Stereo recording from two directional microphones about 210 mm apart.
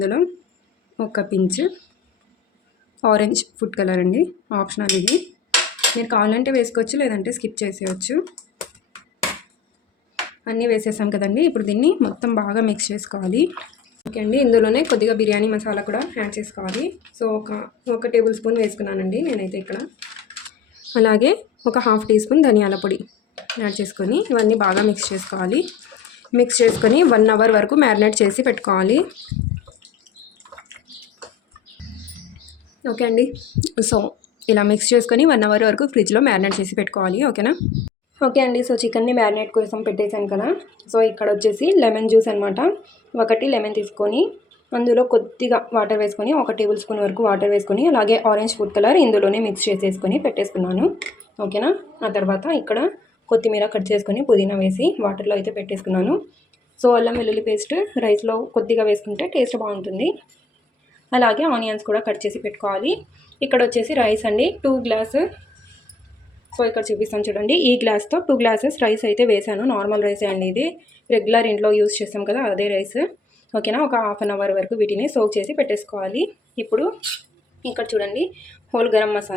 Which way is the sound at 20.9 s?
50° left (ahead or behind).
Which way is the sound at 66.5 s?
15° left (ahead or behind).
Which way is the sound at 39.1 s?
15° left (ahead or behind).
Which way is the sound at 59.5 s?
Centre (ahead or behind).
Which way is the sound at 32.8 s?
55° left (ahead or behind).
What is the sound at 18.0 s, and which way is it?
A woman's voice, 45° left (ahead or behind).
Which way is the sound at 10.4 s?
45° left (ahead or behind).